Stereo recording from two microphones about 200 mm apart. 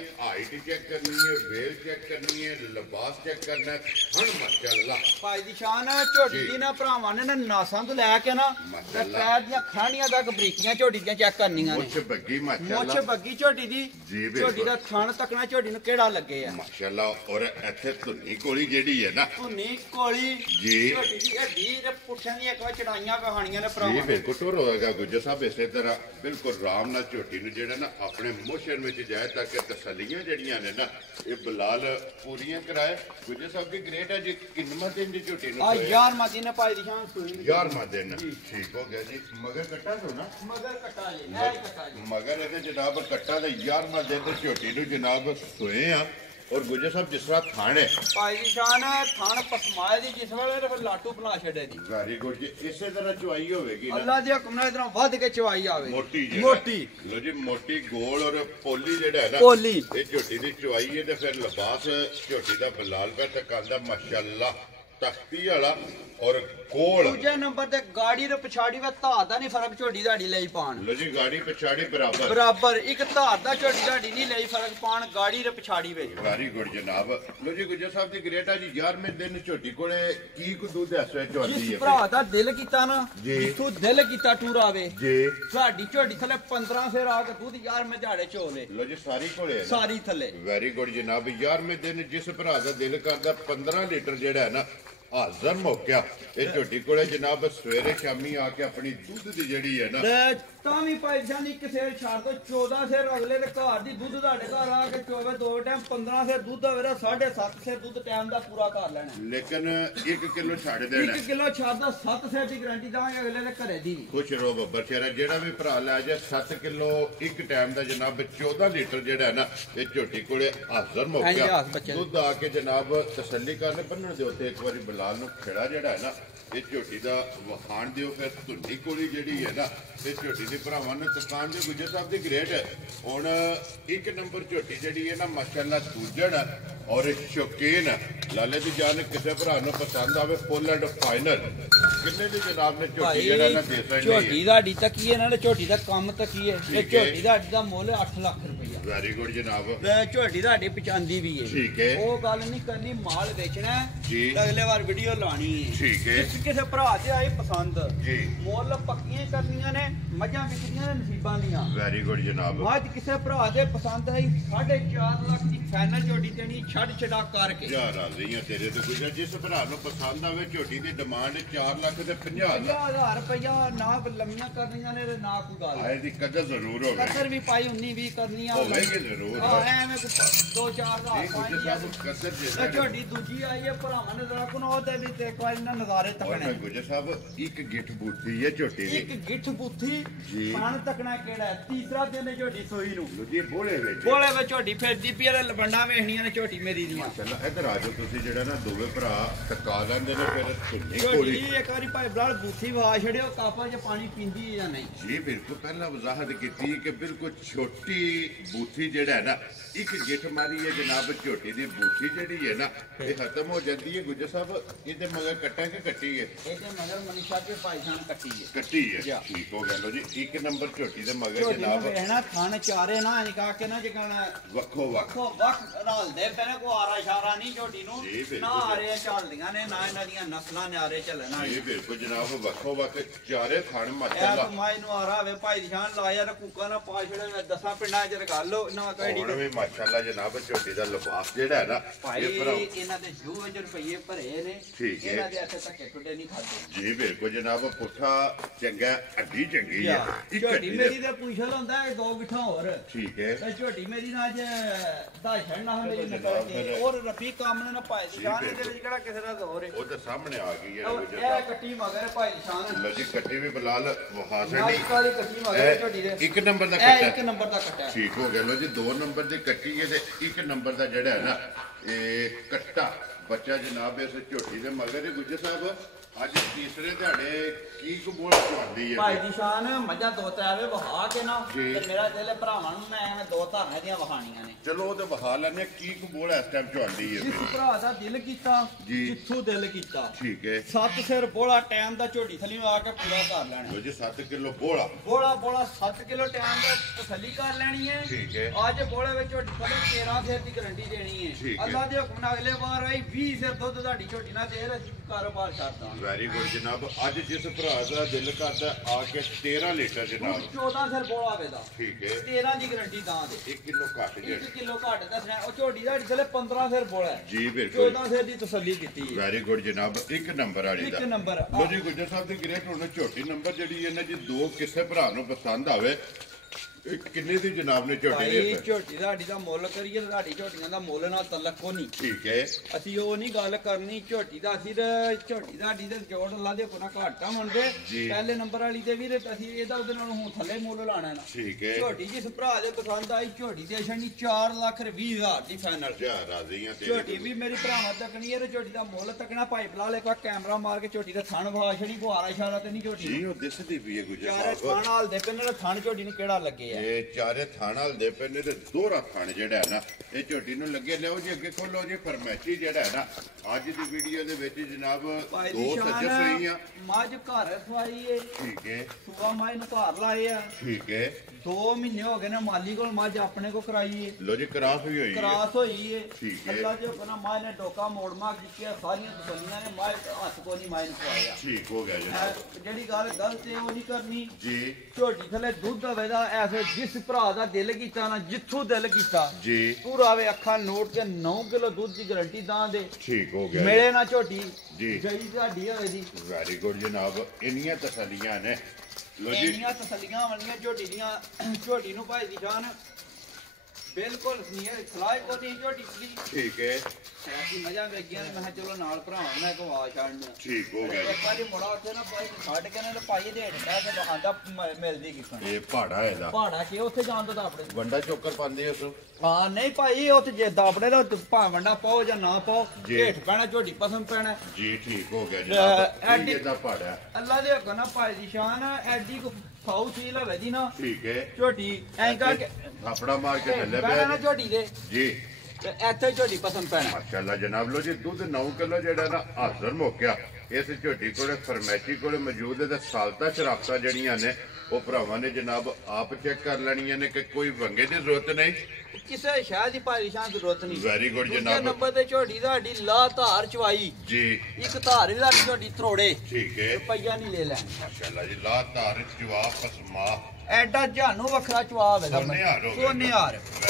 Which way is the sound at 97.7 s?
50° left (ahead or behind).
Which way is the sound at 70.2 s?
20° right (ahead or behind).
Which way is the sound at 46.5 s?
30° left (ahead or behind).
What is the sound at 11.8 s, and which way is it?
A man's voice, 15° left (ahead or behind).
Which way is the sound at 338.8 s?
50° left (ahead or behind).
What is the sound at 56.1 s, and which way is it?
Speech, centre (ahead or behind).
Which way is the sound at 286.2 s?
45° left (ahead or behind).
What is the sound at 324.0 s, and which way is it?
A man's voice, 55° left (ahead or behind).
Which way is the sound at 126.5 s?
45° left (ahead or behind).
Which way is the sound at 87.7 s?
25° left (ahead or behind).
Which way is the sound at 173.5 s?
60° left (ahead or behind).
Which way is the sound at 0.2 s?
50° left (ahead or behind).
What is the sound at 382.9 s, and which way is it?
Speech, 15° left (ahead or behind).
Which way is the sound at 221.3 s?
35° left (ahead or behind).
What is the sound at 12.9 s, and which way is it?
Speech, 15° right (ahead or behind).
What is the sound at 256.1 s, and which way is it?
Speech, 35° left (ahead or behind).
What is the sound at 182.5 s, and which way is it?
A man's voice, 50° left (ahead or behind).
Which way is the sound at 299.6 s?
60° right (ahead or behind).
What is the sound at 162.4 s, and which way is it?
A man's voice, 20° left (ahead or behind).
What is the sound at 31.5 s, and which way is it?
Speech, 35° left (ahead or behind).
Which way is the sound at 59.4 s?
15° left (ahead or behind).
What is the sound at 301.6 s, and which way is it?
A man's voice, 15° left (ahead or behind).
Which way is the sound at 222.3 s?
55° left (ahead or behind).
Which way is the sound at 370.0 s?
50° left (ahead or behind).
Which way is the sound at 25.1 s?
50° left (ahead or behind).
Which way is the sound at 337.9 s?
35° left (ahead or behind).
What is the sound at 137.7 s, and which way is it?
A man's voice, 35° left (ahead or behind).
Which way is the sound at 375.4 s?
20° left (ahead or behind).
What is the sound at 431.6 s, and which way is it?
Speech, centre (ahead or behind).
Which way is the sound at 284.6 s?
15° left (ahead or behind).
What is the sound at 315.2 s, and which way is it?
A man's voice, 30° left (ahead or behind).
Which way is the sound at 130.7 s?
50° left (ahead or behind).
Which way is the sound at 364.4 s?
55° left (ahead or behind).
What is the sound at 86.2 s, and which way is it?
A man's voice, 30° left (ahead or behind).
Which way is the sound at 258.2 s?
15° left (ahead or behind).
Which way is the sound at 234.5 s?
20° left (ahead or behind).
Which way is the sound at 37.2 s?
50° left (ahead or behind).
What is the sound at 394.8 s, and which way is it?
Speech, 35° left (ahead or behind).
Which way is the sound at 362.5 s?
45° left (ahead or behind).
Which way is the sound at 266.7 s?
35° right (ahead or behind).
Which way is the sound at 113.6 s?
50° left (ahead or behind).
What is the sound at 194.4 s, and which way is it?
A man's voice, 35° right (ahead or behind).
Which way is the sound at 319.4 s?
55° left (ahead or behind).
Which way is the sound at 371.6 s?
50° left (ahead or behind).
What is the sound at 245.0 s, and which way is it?
Speech, 20° left (ahead or behind).